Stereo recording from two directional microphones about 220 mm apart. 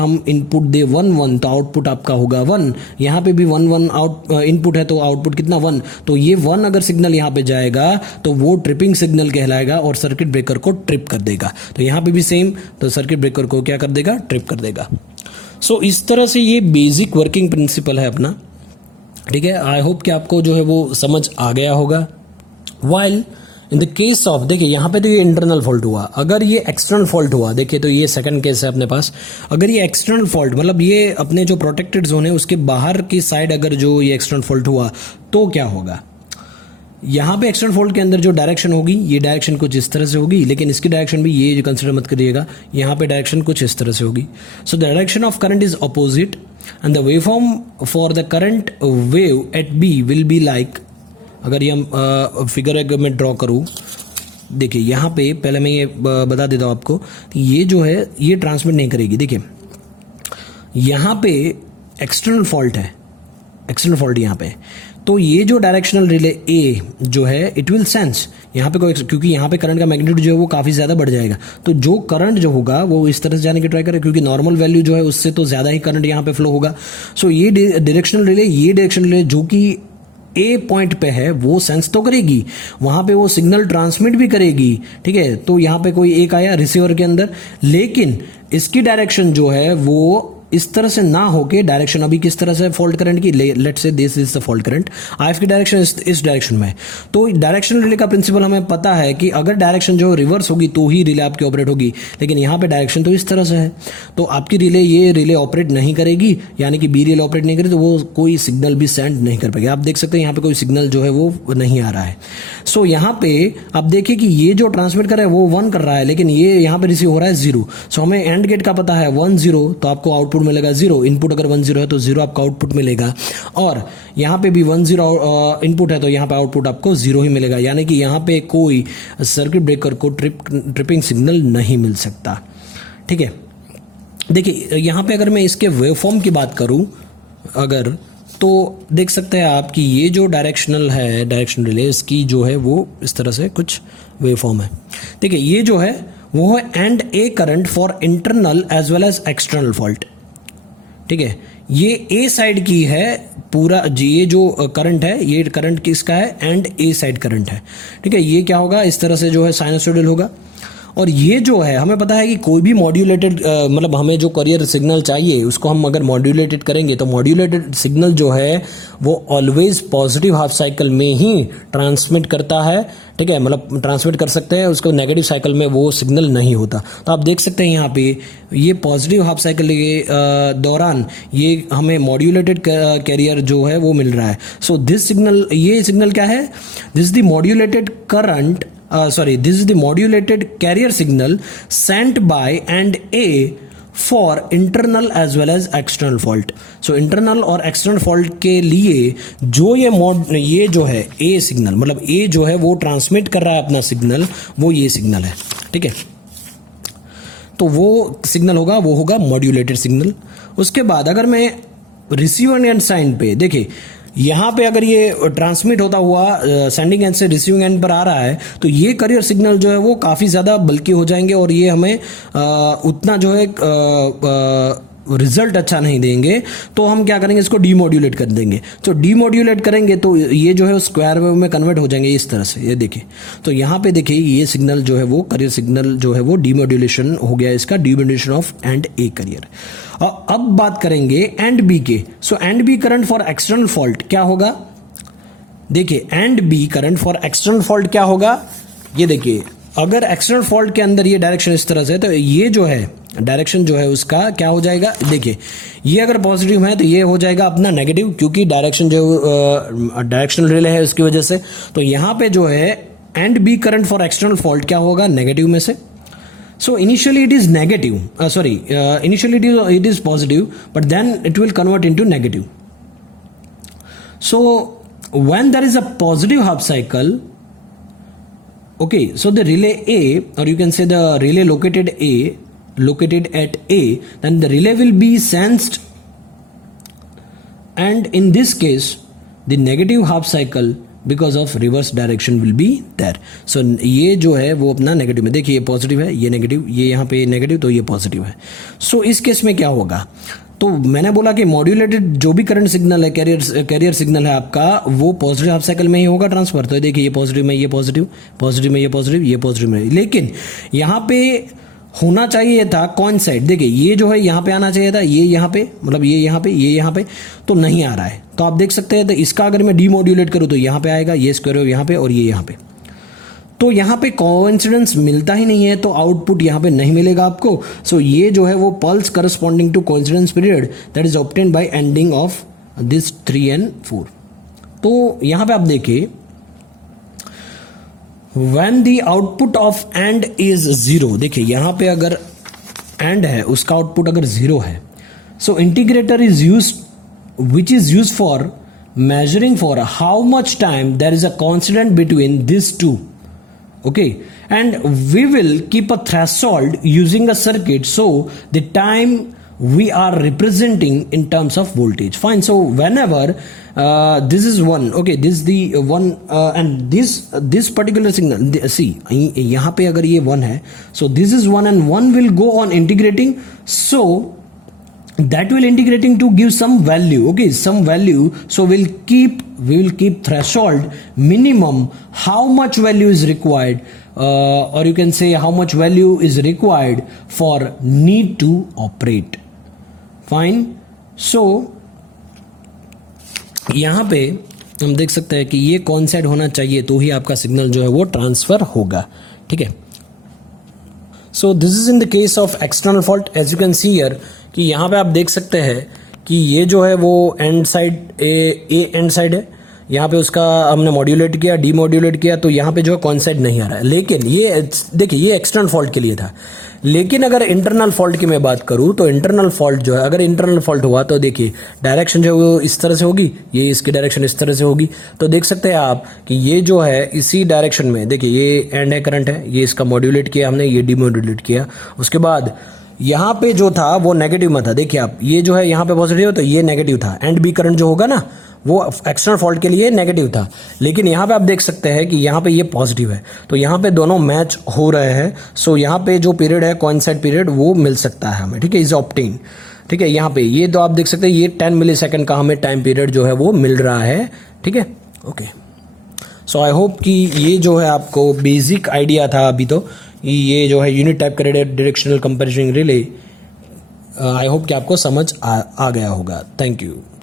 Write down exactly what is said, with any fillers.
हम इनपुट दे one one तो output आपका होगा वन, यहाँ पे भी वन वन आउट इनपुट है तो आउटपुट कितना वन, तो ये वन अगर सिग्नल यहाँ पे जाएगा तो वो ट्रिपिंग सिग्नल कहलाएगा और सर्किट ब्रेकर को ट्रिप कर देगा। तो यहाँ पे भी सेम, तो सर्किट ब्रेकर को क्या कर देगा, ट्रिप कर देगा। सो so, इस तरह से ये बेसिक वर्किंग प्रिंसिपल है अपना, ठीक है। आई होप कि आपको जो है वो समझ आ गया होगा। While in the case of, देखिए यहाँ पे तो ये इंटरनल फॉल्ट हुआ, अगर ये एक्सटर्नल फॉल्ट हुआ, देखिए तो ये सेकंड केस है अपने पास, अगर ये एक्सटर्नल फॉल्ट मतलब ये अपने जो प्रोटेक्टेड जोन है उसके बाहर की साइड अगर जो ये एक्सटर्नल फॉल्ट हुआ तो क्या होगा। यहाँ पे एक्सटर्नल फॉल्ट के अंदर जो डायरेक्शन होगी ये डायरेक्शन कुछ इस तरह से होगी, लेकिन इसकी डायरेक्शन भी ये कंसिडर मत करिएगा, यहाँ पे डायरेक्शन कुछ इस तरह से होगी। So the direction of current is opposite and the waveform for the current wave eight B will be like, अगर ये हम फिगर अगर मैं ड्रॉ करूँ, देखिए यहाँ पे पहले मैं ये बता देता हूँ आपको, ये जो है ये ट्रांसमिट नहीं करेगी। देखिए यहाँ पे एक्सटर्नल फॉल्ट है, एक्सटर्नल फॉल्ट यहाँ पे, तो ये जो डायरेक्शनल रिले ए जो है इट विल सेंस यहाँ पे कोई, क्योंकि यहाँ पे करंट का मैग्नीट्यूड जो है वो काफ़ी ज़्यादा बढ़ जाएगा, तो जो करंट जो होगा वो इस तरह से जाने की ट्राई करे, क्योंकि नॉर्मल वैल्यू जो है उससे तो ज़्यादा ही करंट यहाँ पे फ्लो होगा। सो ये डायरेक्शनल रिले ये डायरेक्शनल रिले जो कि ए पॉइंट पे है वो सेंस तो करेगी, वहां पे वो सिग्नल ट्रांसमिट भी करेगी, ठीक है। तो यहाँ पे कोई एक आया रिसीवर के अंदर, लेकिन इसकी डायरेक्शन जो है वो इस तरह से ना होके डायरेक्शन अभी किस तरह से फॉल्ट करंट की, let's say this is the fault current, if की डायरेक्शन इस, इस डायरेक्शन में। तो डायरेक्शनल रिले का प्रिंसिपल हमें पता है कि अगर डायरेक्शन जो रिवर्स होगी तो ही रिले आपकी ऑपरेट होगी, लेकिन यहाँ पे डायरेक्शन तो इस तरह से है, तो आपकी रिले ये रिले ऑपरेट नहीं करेगी, यानी कि बी रिले ऑपरेट नहीं करेगी तो वो कोई सिग्नल भी सेंड नहीं कर पाएगी। आप देख सकते हैं यहाँ पे कोई सिग्नल जो है वो नहीं आ रहा है। सो यहाँ पे आप देखिए कि ये जो ट्रांसमिट कर रहा है वो वन कर रहा है, लेकिन ये यहाँ पे रिसीव हो रहा है जीरो। सो हमें एंड गेट का पता है वन जीरो, तो आपको आउटपुट मिलेगा जीरो, इनपुट अगर वन जीरो है तो जीरो आपका आउटपुट मिलेगा, और यहाँ पे भी वन जीरो इनपुट है तो यहाँ पे आउटपुट आपको जीरो ही मिलेगा, यानी कि यहाँ पे कोई सर्किट ब्रेकर को ट्रिप ट्रिपिंग सिग्नल नहीं मिल सकता, ठीक है। देखिए यहाँ पे अगर मैं इसके वेवफॉर्म की बात करूं अगर, तो देख सकते हैं आप कि ये जो डायरेक्शनल है, डायरेक्शनल रिले इसकी जो है वो इस तरह से कुछ वेवफॉर्म है। देखिए ये जो है वो है and A current for internal as well as external fault, ठीक है। ये ए साइड की है पूरा, ये जो करंट है ये करंट किसका है, एंड ए साइड करंट है, ठीक है। ये क्या होगा, इस तरह से जो है साइनसोइडल होगा, और ये जो है हमें पता है कि कोई भी मॉड्यूलेटेड मतलब हमें जो कैरियर सिग्नल चाहिए उसको हम अगर मॉड्यूलेटेड करेंगे तो मॉड्यूलेटेड सिग्नल जो है वो ऑलवेज पॉजिटिव हाफ साइकिल में ही ट्रांसमिट करता है, ठीक है, मतलब ट्रांसमिट कर सकते हैं, उसको नेगेटिव साइकिल में वो सिग्नल नहीं होता। तो आप देख सकते हैं यहाँ पे ये पॉजिटिव हाफ साइकिल के दौरान ये हमें मॉड्यूलेटेड कैरियर जो है वो मिल रहा है। सो दिस सिग्नल, ये सिग्नल क्या है, this is the modulated current Uh, sorry, this is the modulated carrier signal sent by and A for internal as well as external fault. So internal और external fault के लिए जो ये mod ये जो है A सिग्नल, मतलब A जो है वो ट्रांसमिट कर रहा है अपना सिग्नल, वो ये सिग्नल है, ठीक है। तो वो सिग्नल होगा वो होगा मॉड्यूलेटेड सिग्नल। उसके बाद अगर मैं रिसीवर एंड साइड पे देखिए, यहाँ पे अगर ये ट्रांसमिट होता हुआ सेंडिंग एंड से रिसीविंग एंड पर आ रहा है तो ये कैरियर सिग्नल जो है वो काफ़ी ज़्यादा बल्कि हो जाएंगे और ये हमें आ, उतना जो है रिजल्ट अच्छा नहीं देंगे। तो हम क्या करेंगे, इसको डीमॉड्यूलेट कर देंगे। तो डीमॉड्यूलेट करेंगे तो ये जो है स्क्वायर वेव में कन्वर्ट हो जाएंगे इस तरह से, ये देखिए। तो यहाँ पे देखिए ये सिग्नल जो है वो कैरियर सिग्नल जो है वो डीमॉड्यूलेशन हो गया, इसका demodulation of and A career. अब बात करेंगे एंड बी के। So and B current for external fault क्या होगा, देखिए and B current for external fault क्या होगा, ये देखिए अगर एक्सटर्नल फॉल्ट के अंदर ये डायरेक्शन इस तरह से, तो ये जो है डायरेक्शन जो है उसका क्या हो जाएगा, देखिए ये अगर पॉजिटिव है तो ये हो जाएगा अपना नेगेटिव, क्योंकि डायरेक्शन जो डायरेक्शनल रिले है उसकी वजह से। तो यहाँ पे जो है and B current for external fault क्या होगा, नेगेटिव में से। So initially it is negative, uh, sorry, uh, initially it is, it is positive, but then it will convert into negative. So when there is a positive half cycle, okay, so the relay A, or you can say the relay located A, located at A, then the relay will be sensed, and in this case, the negative half cycle because of reverse direction will be there. सो ये जो है वो अपना negative में, देखिए ये positive है, ये नेगेटिव, ये यहाँ पे नेगेटिव, तो ये पॉजिटिव है। सो so, इस केस में क्या होगा, तो मैंने बोला कि मॉड्यूलेटेड जो भी करंट सिग्नल है, कैरियर कैरियर सिग्नल है आपका, वो पॉजिटिव हाफ साइकिल में ही होगा ट्रांसफर। तो देखिए ये पॉजिटिव में, ये पॉजिटिव, पॉजिटिव में, ये पॉजिटिव, ये पॉजिटिव में, लेकिन यहाँ पे होना चाहिए था कौन साइड, देखिए ये जो है यहाँ पे आना चाहिए था, ये यहाँ पे, मतलब ये यहाँ पे, ये यहाँ पे, तो नहीं आ रहा है। तो आप देख सकते हैं, तो इसका अगर मैं डीमॉड्यूलेट करूँ तो यहाँ पे आएगा, ये स्क्वायर वेव यहाँ पे और ये यहाँ पे, तो यहाँ पे कोइंसिडेंस मिलता ही नहीं है, तो आउटपुट यहाँ पे नहीं मिलेगा आपको। सो ये जो है वो pulse corresponding to coincidence period that is obtained by ending of this three and four. तो यहाँ पे आप देखिए when the output of AND is zero, देखिए यहां पे अगर AND है उसका आउटपुट अगर जीरो है, so integrator is used which is used for measuring for how much time there is a constant between these two, okay, and we will keep a threshold using a circuit, so the time we are representing in terms of voltage. Fine. So whenever uh, this is one, okay, this is the uh, one uh, and this uh, this particular signal, the, see यहाँ पे अगर ये one है, so this is one and one will go on integrating, so that will integrating to give some value, okay, some value. So we'll keep we will keep threshold minimum how much value is required, uh, or you can say how much value is required for need to operate. Fine. सो यहाँ पे हम देख सकते हैं कि ये कौन side होना चाहिए तो ही आपका सिग्नल जो है वो ट्रांसफर होगा, ठीक है। So this is in the case of external fault. As you can see here कि यहाँ पे आप देख सकते हैं कि ये जो है वो and side A A and side है, यहाँ पे उसका हमने मॉड्यूलेट किया, डीमॉड्यूलेट किया, तो यहाँ पे जो है कॉन्सेंट नहीं आ रहा है। लेकिन ये देखिए ये एक्सटर्नल फॉल्ट के लिए था, लेकिन अगर इंटरनल फॉल्ट की मैं बात करूँ तो इंटरनल फॉल्ट जो है, अगर इंटरनल फॉल्ट हुआ तो देखिए डायरेक्शन जो है वो इस तरह से होगी, ये इसकी डायरेक्शन इस तरह से होगी। तो देख सकते हैं आप कि ये जो है इसी डायरेक्शन में, देखिए ये एंड है, करंट है, ये इसका मॉड्यूलेट किया हमने, ये डीमॉड्यूलेट किया। उसके बाद यहाँ पे जो था वो नेगेटिव में था, देखिए आप ये जो है यहाँ पे पॉजिटिव तो ये नेगेटिव था, एंड बी करंट जो होगा ना वो एक्सटर्नल फॉल्ट के लिए नेगेटिव था, लेकिन यहाँ पे आप देख सकते हैं कि यहाँ पे ये पॉजिटिव है, तो यहाँ पे दोनों मैच हो रहे हैं। सो यहाँ पे जो पीरियड है कोइंसाइड पीरियड वो मिल सकता है हमें, ठीक है, इज ऑब्टेन, ठीक है। यहाँ पे ये तो आप देख सकते हैं ये टेन मिली सेकेंड का हमें टाइम पीरियड जो है वो मिल रहा है, ठीक है, ओके। सो आई होप कि ये जो है आपको बेसिक आइडिया था अभी तो ये जो है unit type corrected directional comparison relay, I hope कि आपको समझ आ, आ गया होगा। Thank you.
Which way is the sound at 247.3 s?
20° left (ahead or behind).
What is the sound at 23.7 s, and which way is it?
Speech, 20° left (ahead or behind).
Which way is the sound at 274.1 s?
45° left (ahead or behind).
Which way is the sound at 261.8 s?
40° left (ahead or behind).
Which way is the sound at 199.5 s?
30° left (ahead or behind).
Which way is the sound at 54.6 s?
45° left (ahead or behind).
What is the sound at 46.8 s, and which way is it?
Speech, 50° left (ahead or behind).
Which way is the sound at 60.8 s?
45° left (ahead or behind).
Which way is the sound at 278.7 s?
45° left (ahead or behind).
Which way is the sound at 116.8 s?
45° left (ahead or behind).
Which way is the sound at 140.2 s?
45° left (ahead or behind).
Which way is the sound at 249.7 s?
40° left (ahead or behind).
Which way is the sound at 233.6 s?
45° left (ahead or behind).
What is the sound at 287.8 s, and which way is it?
A man's voice, 45° left (ahead or behind).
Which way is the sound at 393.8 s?
45° left (ahead or behind).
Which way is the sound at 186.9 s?
45° left (ahead or behind).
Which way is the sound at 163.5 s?
30° left (ahead or behind).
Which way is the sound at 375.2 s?
45° left (ahead or behind).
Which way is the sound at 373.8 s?
45° left (ahead or behind).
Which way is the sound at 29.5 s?
40° left (ahead or behind).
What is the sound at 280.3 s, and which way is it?
A man's voice, 45° left (ahead or behind).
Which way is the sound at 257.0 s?
45° left (ahead or behind).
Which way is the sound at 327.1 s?
45° left (ahead or behind).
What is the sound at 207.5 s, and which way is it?
Speech, 45° left (ahead or behind).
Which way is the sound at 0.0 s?
45° left (ahead or behind).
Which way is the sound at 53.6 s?
20° right (ahead or behind).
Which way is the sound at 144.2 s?
30° left (ahead or behind).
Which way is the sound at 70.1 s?
45° left (ahead or behind).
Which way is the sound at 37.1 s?
45° left (ahead or behind).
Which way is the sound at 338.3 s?
45° left (ahead or behind).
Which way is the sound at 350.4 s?
45° left (ahead or behind).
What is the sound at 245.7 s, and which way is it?
Speech, 45° left (ahead or behind).